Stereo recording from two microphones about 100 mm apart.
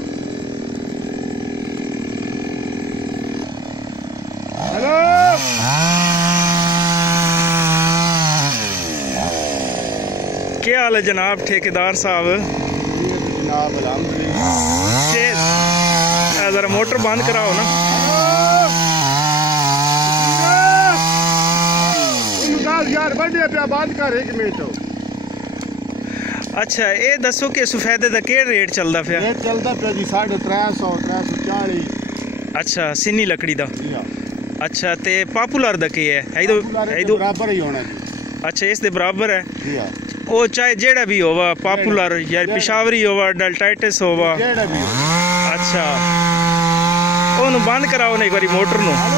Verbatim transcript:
क्या हाल है जनाब ठेकेदार साहब? जनाब अल्हम्दुलिल्लाह। जरा मोटर बंद कराओ ना। यार बंदे पे बंद कर एक मिनट। अच्छा ये दसो कि सफेदे दा केड़ा रेट चलदा पिया? रेट चलदा पिया जी साढ़े त्रै सौ त्रै सौ चालीस। अच्छा सिनी लकड़ी दा। अच्छा ते पॉपुलर दा के है? इदो इदो बराबर ही होना जी। अच्छा इस दे बराबर है जी। हां ओ चाहे जेड़ा भी होवा पॉपुलर या पिशावरी होवा डेल्टाइटिस होवा जेड़ा भी। अच्छा ओनु बंद कराओ ना एक बारी मोटर नु।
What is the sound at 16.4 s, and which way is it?
Speech, 35° left (ahead or behind).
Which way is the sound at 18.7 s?
55° right (ahead or behind).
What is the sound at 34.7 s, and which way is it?
Speech, 15° left (ahead or behind).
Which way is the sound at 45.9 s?
25° right (ahead or behind).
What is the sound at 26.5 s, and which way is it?
Speech, 25° left (ahead or behind).